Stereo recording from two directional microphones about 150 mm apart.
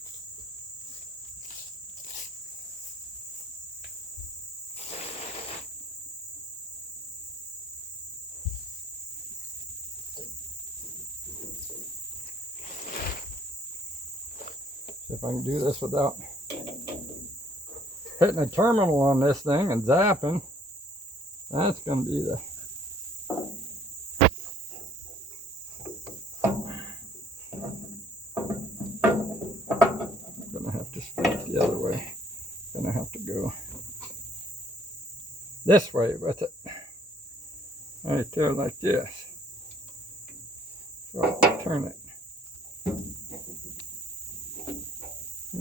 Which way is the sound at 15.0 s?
40° right (ahead or behind).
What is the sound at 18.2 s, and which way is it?
Speech, 20° right (ahead or behind).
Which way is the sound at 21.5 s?
35° right (ahead or behind).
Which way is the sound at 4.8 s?
45° left (ahead or behind).